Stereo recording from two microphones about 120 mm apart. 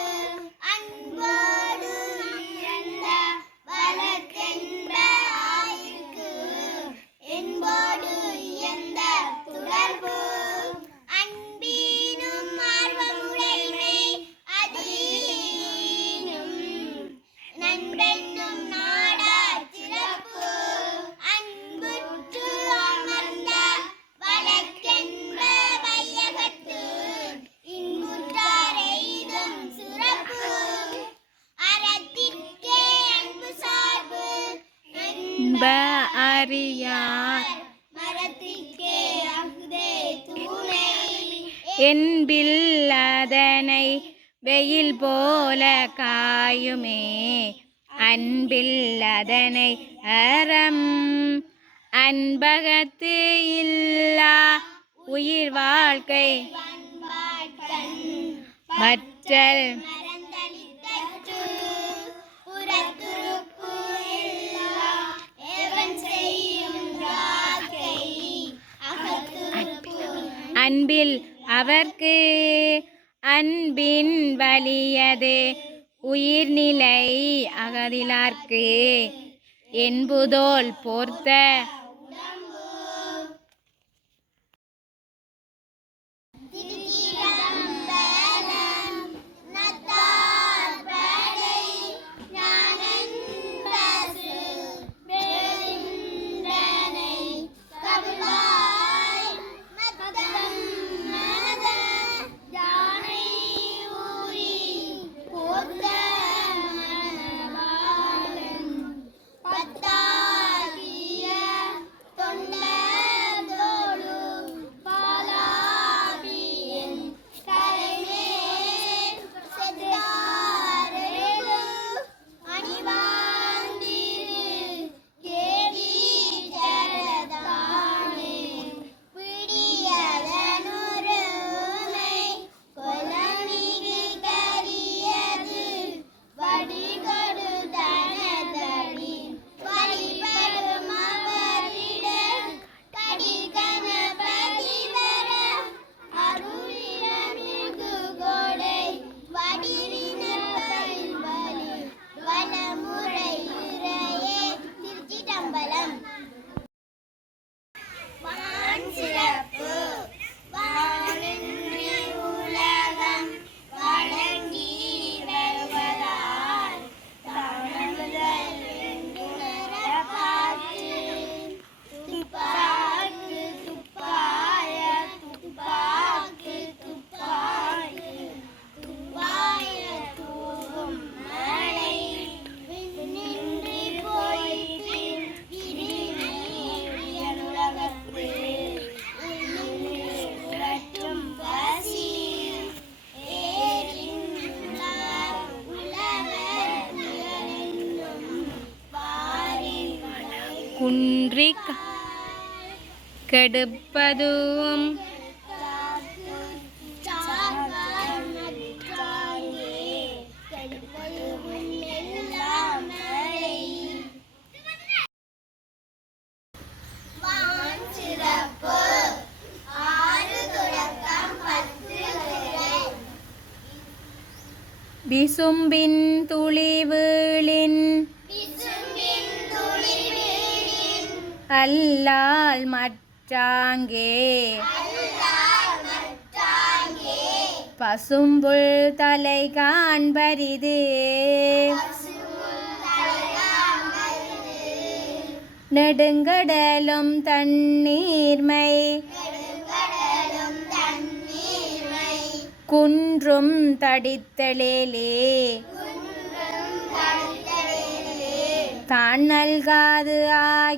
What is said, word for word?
அறியார் மரத்திற்கே அஃதே துணை என்பில் அதனை வெயில் போல காயுமே அன்பில் அதனை அறம் அன்பகத்து இல்லா உயிர் வாழ்க்கை மற்றல் அன்பில் அவர்க்கு அன்பின் வலியது உயிர்நிலை அகதிலார்க்கு என்புதோல் போர்த்த குன்றி கெடுப்பதும் விசும்பின் துளிவீழின் அல்லால் மற்றாங்கே பசும்புல் தலை காண்பரிது நெடுங்கடலும் தண்ணீர்மை குன்றும் தடித்தலேலே தான் நல்காது ஆ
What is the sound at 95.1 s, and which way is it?
Child singing, 65° left (ahead or behind).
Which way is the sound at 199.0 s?
10° right (ahead or behind).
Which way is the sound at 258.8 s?
25° left (ahead or behind).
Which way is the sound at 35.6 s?
15° left (ahead or behind).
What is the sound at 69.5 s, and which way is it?
Child singing, 10° left (ahead or behind).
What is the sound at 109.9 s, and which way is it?
Child singing, 65° left (ahead or behind).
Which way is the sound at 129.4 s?
15° right (ahead or behind).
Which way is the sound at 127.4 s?
75° left (ahead or behind).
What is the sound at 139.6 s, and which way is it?
Child singing, 20° right (ahead or behind).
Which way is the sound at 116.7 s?
15° right (ahead or behind).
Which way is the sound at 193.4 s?
5° right (ahead or behind).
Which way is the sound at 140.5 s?
70° left (ahead or behind).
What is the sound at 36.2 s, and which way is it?
Music, 15° left (ahead or behind).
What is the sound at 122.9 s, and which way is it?
Child singing, 80° left.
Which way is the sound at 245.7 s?
20° left (ahead or behind).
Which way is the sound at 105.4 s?
65° left (ahead or behind).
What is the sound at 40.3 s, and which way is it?
Child singing, 15° left (ahead or behind).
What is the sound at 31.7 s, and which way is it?
Child singing, 5° right (ahead or behind).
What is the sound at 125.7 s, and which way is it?
Child singing, 20° right (ahead or behind).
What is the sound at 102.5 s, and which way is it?
Child singing, 70° left (ahead or behind).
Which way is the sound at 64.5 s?
45° left (ahead or behind).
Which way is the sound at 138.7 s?
70° left (ahead or behind).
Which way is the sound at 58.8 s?
20° left (ahead or behind).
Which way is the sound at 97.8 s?
20° right (ahead or behind).